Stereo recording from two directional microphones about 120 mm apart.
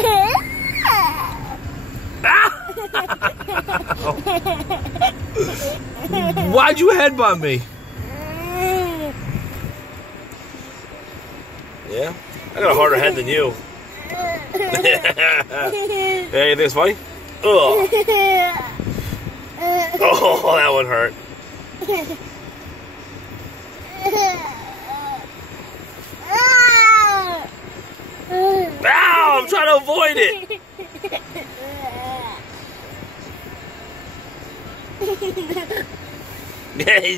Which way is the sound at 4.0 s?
20° right (ahead or behind).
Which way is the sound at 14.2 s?
20° right (ahead or behind).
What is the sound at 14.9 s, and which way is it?
Speech, centre (ahead or behind).